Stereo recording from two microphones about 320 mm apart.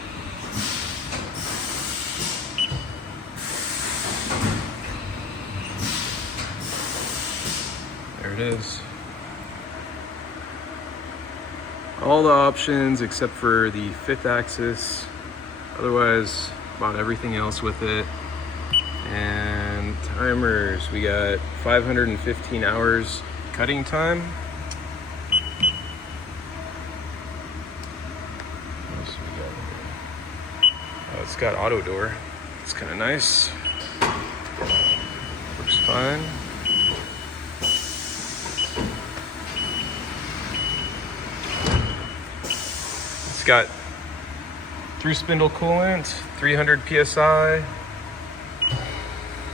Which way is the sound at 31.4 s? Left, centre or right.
Centre.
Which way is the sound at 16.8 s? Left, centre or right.
Centre.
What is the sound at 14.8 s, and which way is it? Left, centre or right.
Speech, centre.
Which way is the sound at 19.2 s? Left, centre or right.
Centre.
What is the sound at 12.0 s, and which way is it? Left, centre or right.
Speech, centre.